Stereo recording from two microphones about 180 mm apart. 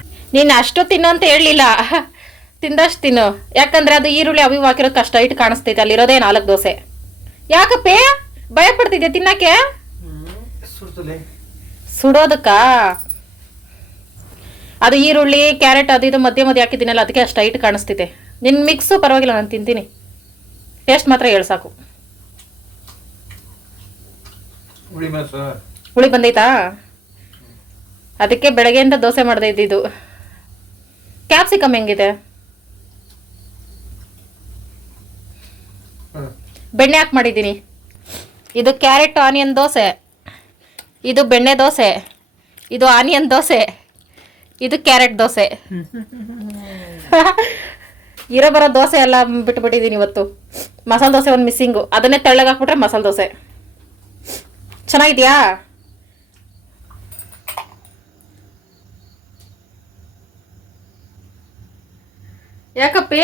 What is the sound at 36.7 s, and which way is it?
Speech, 5° right (ahead or behind).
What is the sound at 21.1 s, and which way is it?
A woman's voice, 5° right (ahead or behind).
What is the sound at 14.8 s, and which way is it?
A woman's voice, 5° right (ahead or behind).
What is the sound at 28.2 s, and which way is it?
A woman's voice, 5° right (ahead or behind).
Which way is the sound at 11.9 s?
10° right (ahead or behind).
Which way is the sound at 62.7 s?
10° left (ahead or behind).